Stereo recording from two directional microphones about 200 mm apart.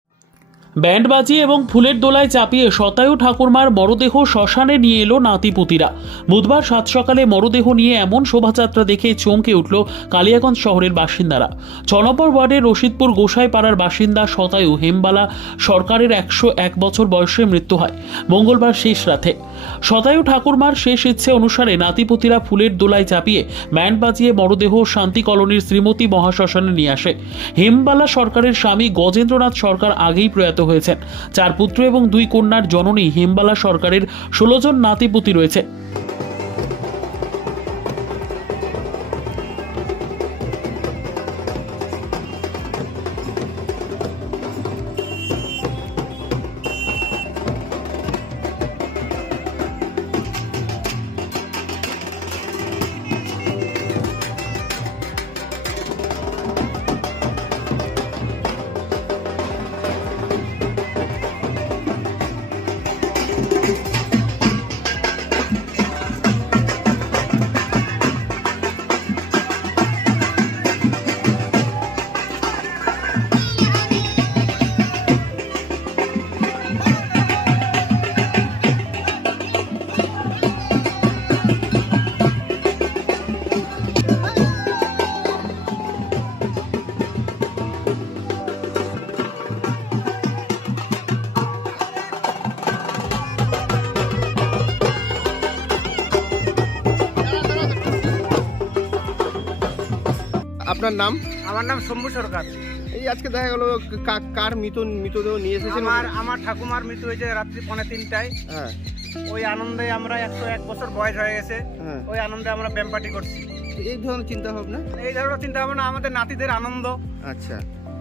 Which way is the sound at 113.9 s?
10° left (ahead or behind).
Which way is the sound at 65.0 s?
20° left (ahead or behind).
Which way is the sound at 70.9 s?
15° left (ahead or behind).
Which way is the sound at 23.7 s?
35° right (ahead or behind).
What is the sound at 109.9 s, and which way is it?
Speech, 15° right (ahead or behind).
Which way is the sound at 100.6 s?
5° left (ahead or behind).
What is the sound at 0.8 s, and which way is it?
Speech, 30° right (ahead or behind).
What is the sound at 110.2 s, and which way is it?
Speech, 5° left (ahead or behind).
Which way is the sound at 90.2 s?
35° left (ahead or behind).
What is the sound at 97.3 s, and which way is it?
Music, centre (ahead or behind).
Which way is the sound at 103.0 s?
5° left (ahead or behind).